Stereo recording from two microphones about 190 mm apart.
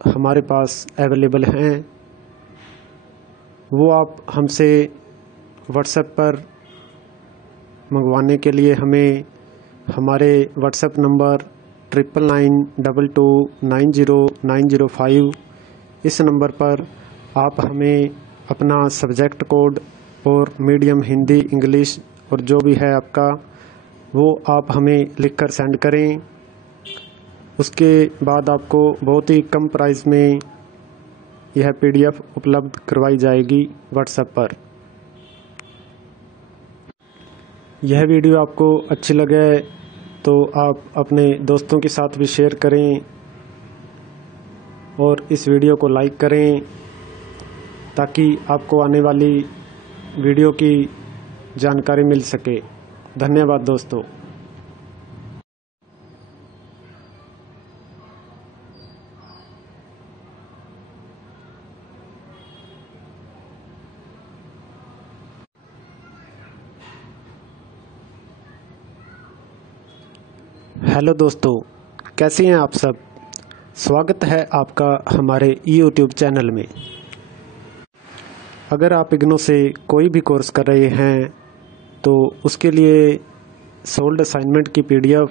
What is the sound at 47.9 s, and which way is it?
A man's voice, 45° right (ahead or behind).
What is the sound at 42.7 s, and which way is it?
A man's voice, 45° right (ahead or behind).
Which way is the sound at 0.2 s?
50° right (ahead or behind).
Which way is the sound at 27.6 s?
55° right (ahead or behind).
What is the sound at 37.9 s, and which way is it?
A man's voice, 50° right (ahead or behind).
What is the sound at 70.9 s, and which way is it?
Speech, 55° right (ahead or behind).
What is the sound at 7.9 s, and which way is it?
Speech, 50° right (ahead or behind).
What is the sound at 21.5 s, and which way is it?
A man's voice, 50° right (ahead or behind).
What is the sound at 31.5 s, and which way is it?
A man's voice, 55° right (ahead or behind).